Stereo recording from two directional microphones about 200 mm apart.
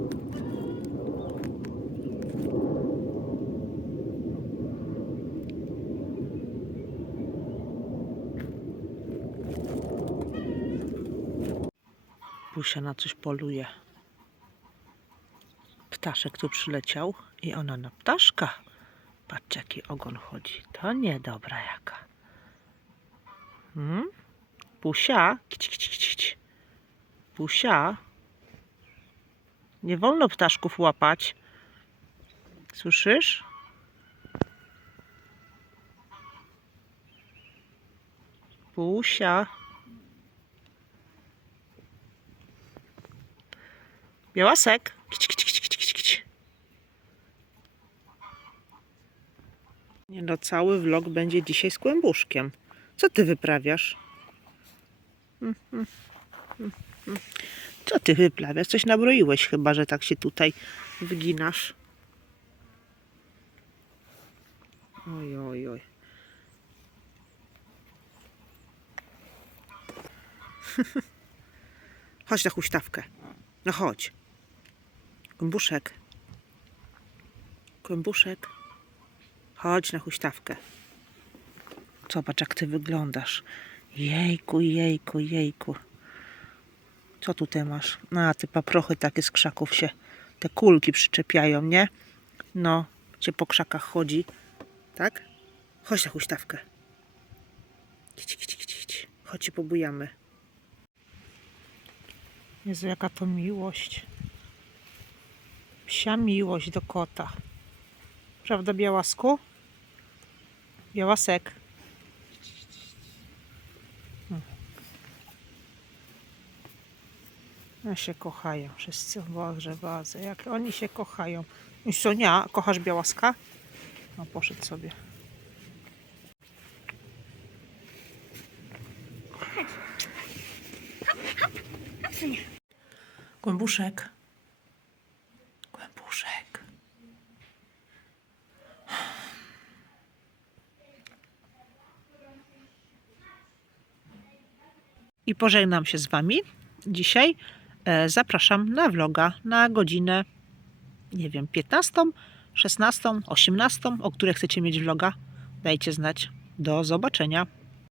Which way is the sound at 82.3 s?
Centre (ahead or behind).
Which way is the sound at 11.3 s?
45° left (ahead or behind).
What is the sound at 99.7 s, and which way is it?
Speech, 5° right (ahead or behind).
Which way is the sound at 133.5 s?
Centre (ahead or behind).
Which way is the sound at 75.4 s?
Centre (ahead or behind).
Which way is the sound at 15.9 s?
10° left (ahead or behind).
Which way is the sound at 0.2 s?
45° left (ahead or behind).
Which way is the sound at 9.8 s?
45° left (ahead or behind).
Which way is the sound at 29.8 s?
5° left (ahead or behind).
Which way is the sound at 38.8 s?
5° left (ahead or behind).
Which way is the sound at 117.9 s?
Centre (ahead or behind).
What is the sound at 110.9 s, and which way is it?
Speech, 5° right (ahead or behind).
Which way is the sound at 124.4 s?
5° right (ahead or behind).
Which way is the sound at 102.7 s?
10° right (ahead or behind).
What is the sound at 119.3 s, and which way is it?
Speech, 15° right (ahead or behind).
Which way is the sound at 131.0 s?
55° left (ahead or behind).